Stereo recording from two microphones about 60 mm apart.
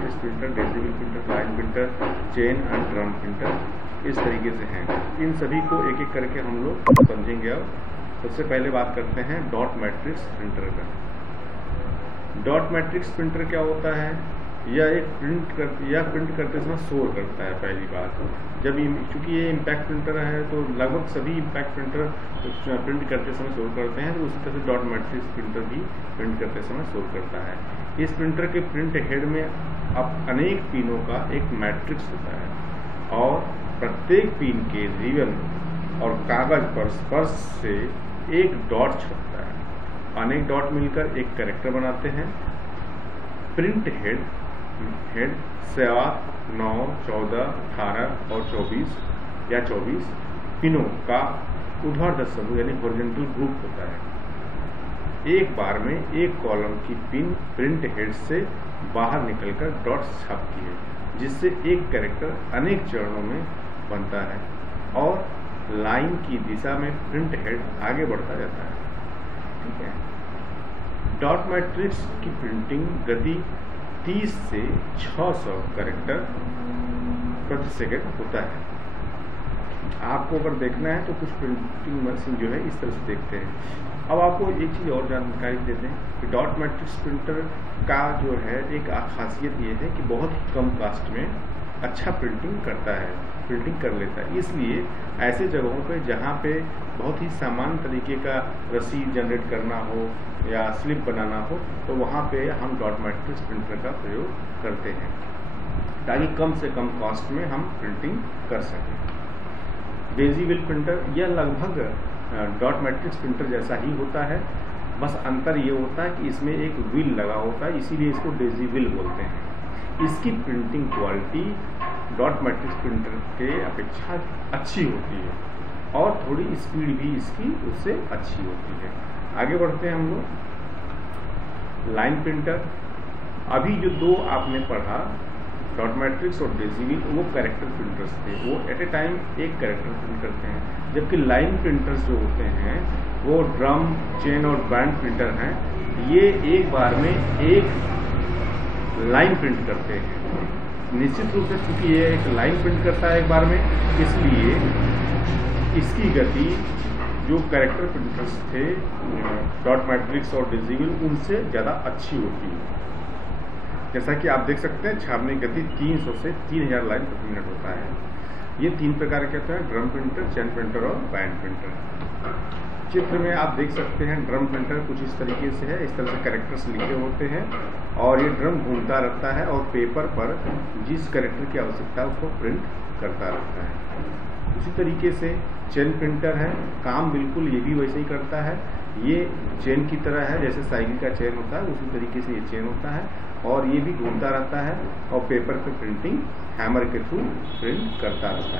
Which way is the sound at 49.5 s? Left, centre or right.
Centre.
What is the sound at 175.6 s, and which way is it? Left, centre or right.
Speech, centre.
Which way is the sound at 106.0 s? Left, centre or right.
Centre.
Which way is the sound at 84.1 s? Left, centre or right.
Centre.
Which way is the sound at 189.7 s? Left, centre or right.
Centre.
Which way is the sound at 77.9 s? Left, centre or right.
Centre.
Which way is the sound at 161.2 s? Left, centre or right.
Centre.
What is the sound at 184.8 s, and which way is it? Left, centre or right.
A man's voice, centre.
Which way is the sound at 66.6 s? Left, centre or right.
Centre.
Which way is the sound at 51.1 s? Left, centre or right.
Centre.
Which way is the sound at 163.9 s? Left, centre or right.
Centre.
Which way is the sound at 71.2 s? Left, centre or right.
Centre.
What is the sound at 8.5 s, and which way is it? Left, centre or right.
A man's voice, centre.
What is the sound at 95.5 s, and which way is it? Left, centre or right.
A man's voice, centre.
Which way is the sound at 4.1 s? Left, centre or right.
Centre.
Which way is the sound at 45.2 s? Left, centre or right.
Centre.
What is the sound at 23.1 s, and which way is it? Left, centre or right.
A man's voice, centre.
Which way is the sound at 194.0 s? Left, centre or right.
Centre.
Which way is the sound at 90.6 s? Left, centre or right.
Centre.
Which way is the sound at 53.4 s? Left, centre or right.
Centre.